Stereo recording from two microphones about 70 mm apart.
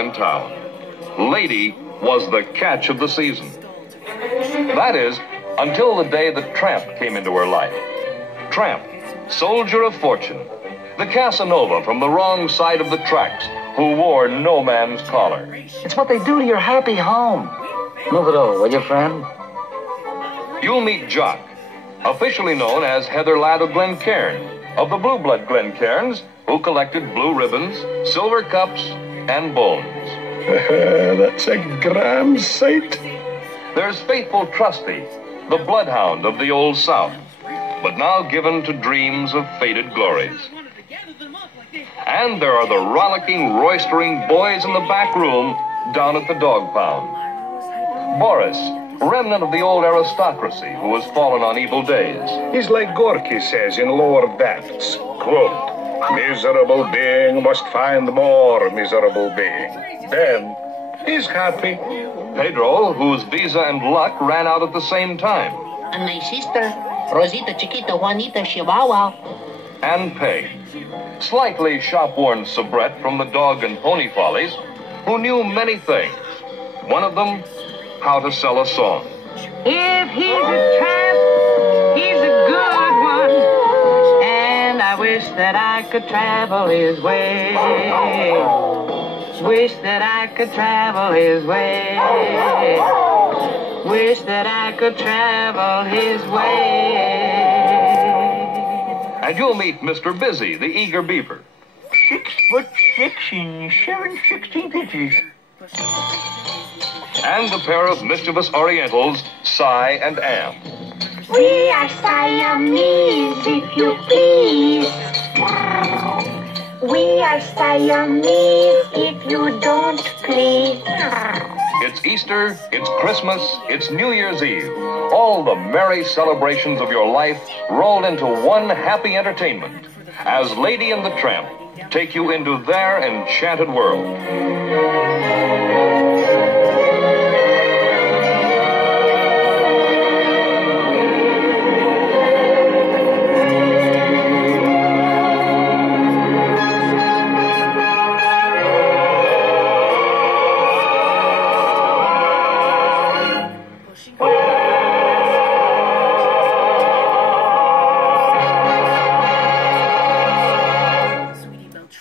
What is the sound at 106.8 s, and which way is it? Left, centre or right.
Music, centre.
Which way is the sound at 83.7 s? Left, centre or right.
Centre.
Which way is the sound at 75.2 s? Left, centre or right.
Centre.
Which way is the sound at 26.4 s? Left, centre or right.
Right.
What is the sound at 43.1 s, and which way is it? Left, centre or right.
Speech, left.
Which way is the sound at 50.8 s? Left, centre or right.
Right.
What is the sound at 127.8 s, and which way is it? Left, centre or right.
Speech, left.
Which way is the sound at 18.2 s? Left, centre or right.
Centre.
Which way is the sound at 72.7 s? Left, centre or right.
Right.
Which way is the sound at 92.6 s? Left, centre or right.
Centre.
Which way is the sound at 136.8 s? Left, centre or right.
Centre.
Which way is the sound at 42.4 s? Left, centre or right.
Right.